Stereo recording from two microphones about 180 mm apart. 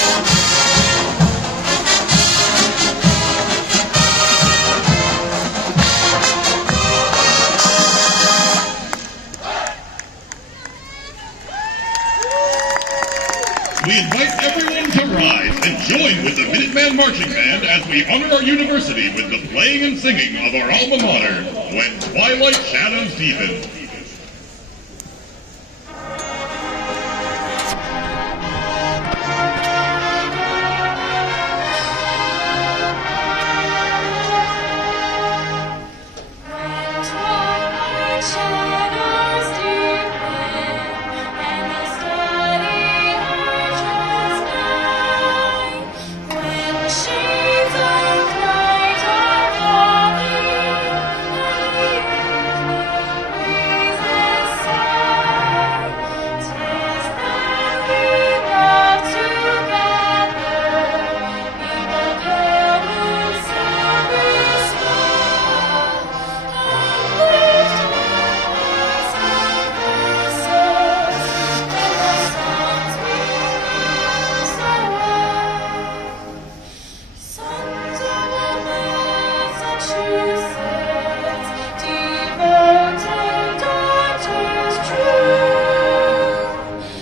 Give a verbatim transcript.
We invite everyone to rise and join with the Minuteman Marching Band as we honor our university with the playing and singing of our alma mater, When Twilight Shadows Deepen.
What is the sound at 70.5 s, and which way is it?
Music, 10° right (ahead or behind).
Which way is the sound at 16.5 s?
55° left (ahead or behind).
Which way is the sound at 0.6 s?
Centre (ahead or behind).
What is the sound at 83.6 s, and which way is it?
Music, centre (ahead or behind).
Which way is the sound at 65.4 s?
20° right (ahead or behind).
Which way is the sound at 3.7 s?
5° right (ahead or behind).